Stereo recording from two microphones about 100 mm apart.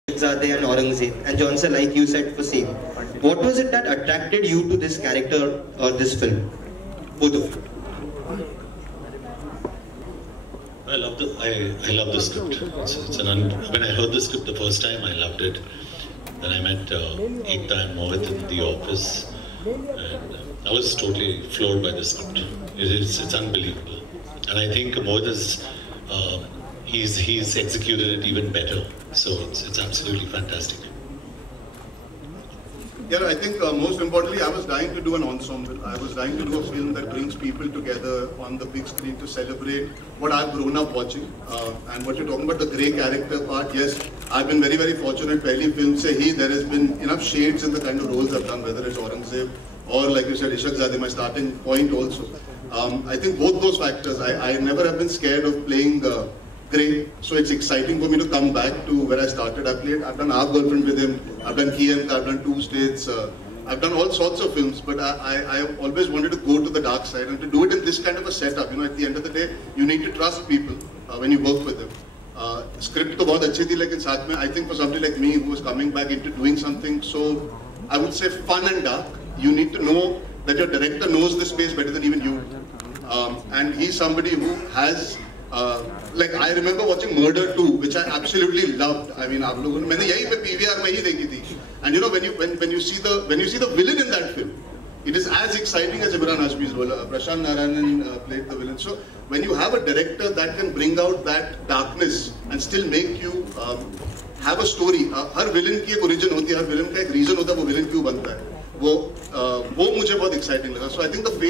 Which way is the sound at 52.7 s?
45° right (ahead or behind).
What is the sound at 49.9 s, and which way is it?
A man's voice, 45° right (ahead or behind).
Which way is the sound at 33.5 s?
35° left (ahead or behind).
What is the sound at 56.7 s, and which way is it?
A man's voice, 45° right (ahead or behind).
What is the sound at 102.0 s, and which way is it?
A man's voice, 25° left (ahead or behind).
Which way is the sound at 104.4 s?
45° right (ahead or behind).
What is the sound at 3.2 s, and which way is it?
A man's voice, 45° right (ahead or behind).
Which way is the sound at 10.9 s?
45° right (ahead or behind).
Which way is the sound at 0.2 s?
45° right (ahead or behind).